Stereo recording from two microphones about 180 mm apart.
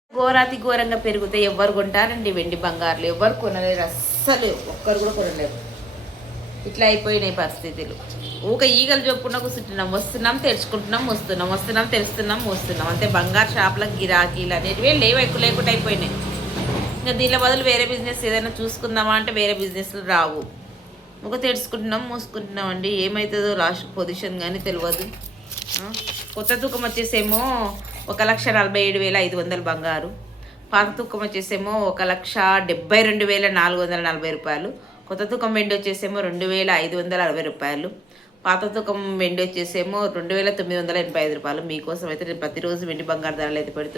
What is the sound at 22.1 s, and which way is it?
A woman's voice, centre (ahead or behind).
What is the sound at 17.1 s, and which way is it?
A woman's voice, centre (ahead or behind).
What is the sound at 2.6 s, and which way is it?
Speech, 5° right (ahead or behind).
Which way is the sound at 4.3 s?
25° right (ahead or behind).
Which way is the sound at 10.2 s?
5° right (ahead or behind).